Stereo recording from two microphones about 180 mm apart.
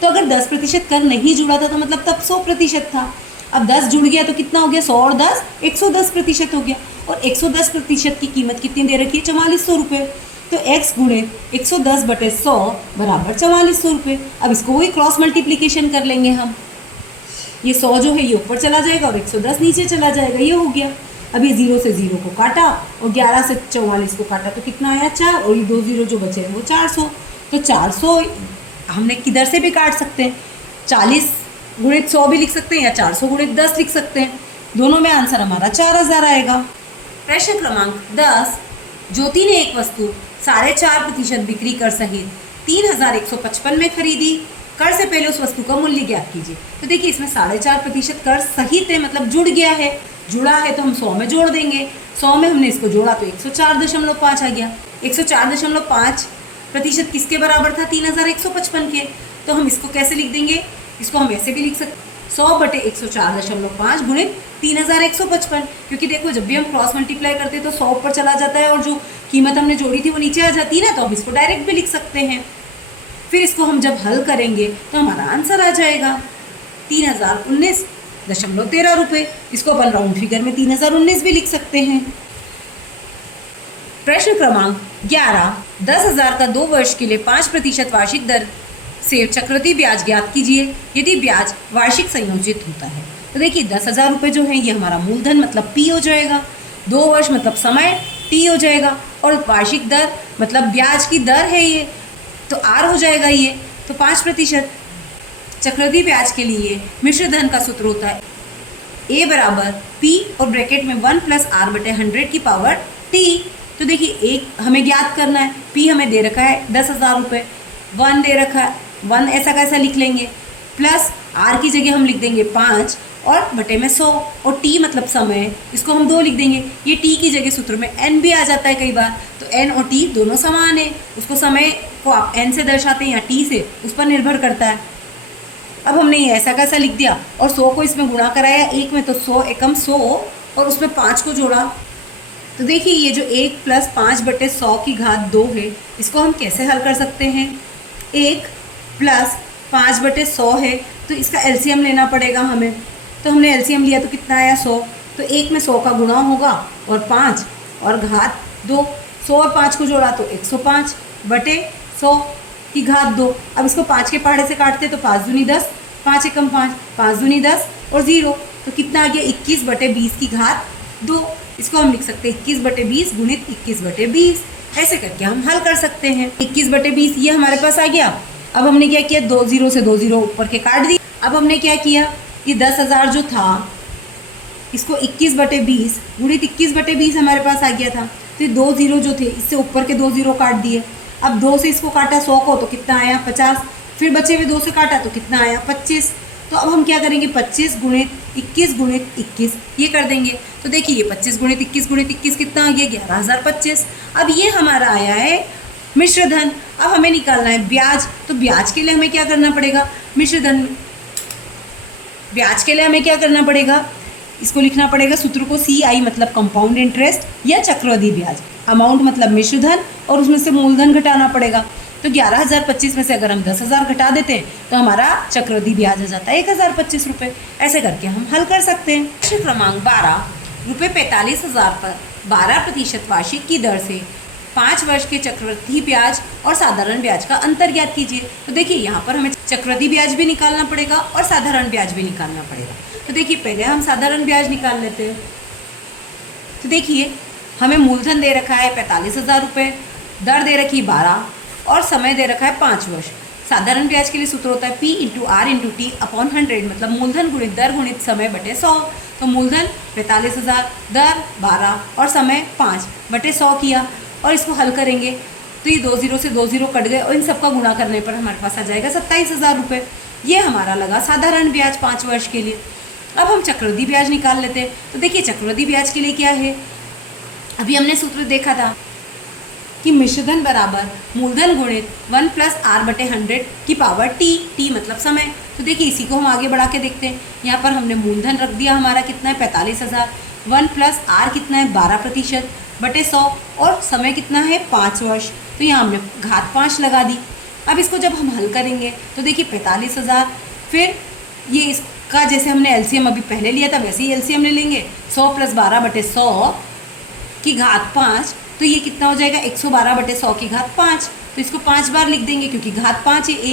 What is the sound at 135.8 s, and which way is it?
A woman's voice, 50° left (ahead or behind).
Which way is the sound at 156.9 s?
50° left (ahead or behind).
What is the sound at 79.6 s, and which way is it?
A woman's voice, 45° left (ahead or behind).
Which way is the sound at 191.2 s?
45° left (ahead or behind).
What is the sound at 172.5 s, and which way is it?
A woman's voice, 50° left (ahead or behind).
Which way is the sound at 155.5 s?
50° left (ahead or behind).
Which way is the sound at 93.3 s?
50° left (ahead or behind).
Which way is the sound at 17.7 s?
35° left (ahead or behind).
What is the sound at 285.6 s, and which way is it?
A woman's voice, 45° left (ahead or behind).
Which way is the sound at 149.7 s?
55° left (ahead or behind).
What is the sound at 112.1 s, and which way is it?
A woman's voice, 50° left (ahead or behind).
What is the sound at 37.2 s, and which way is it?
A woman's voice, 60° left (ahead or behind).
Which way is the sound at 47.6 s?
45° left (ahead or behind).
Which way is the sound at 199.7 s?
55° left (ahead or behind).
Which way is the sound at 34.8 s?
40° left (ahead or behind).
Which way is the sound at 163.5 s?
45° left (ahead or behind).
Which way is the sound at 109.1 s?
55° left (ahead or behind).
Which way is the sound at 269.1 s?
45° left (ahead or behind).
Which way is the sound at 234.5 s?
50° left (ahead or behind).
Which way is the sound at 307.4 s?
45° left (ahead or behind).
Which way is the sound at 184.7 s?
45° left (ahead or behind).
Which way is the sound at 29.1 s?
50° left (ahead or behind).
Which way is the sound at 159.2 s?
45° left (ahead or behind).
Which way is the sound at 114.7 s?
50° left (ahead or behind).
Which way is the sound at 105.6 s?
50° left (ahead or behind).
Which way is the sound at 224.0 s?
40° left (ahead or behind).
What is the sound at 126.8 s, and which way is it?
A woman's voice, 50° left (ahead or behind).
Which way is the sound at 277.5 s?
45° left (ahead or behind).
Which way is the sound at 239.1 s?
45° left (ahead or behind).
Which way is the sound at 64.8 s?
55° left (ahead or behind).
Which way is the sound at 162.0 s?
50° left (ahead or behind).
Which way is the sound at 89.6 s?
55° left (ahead or behind).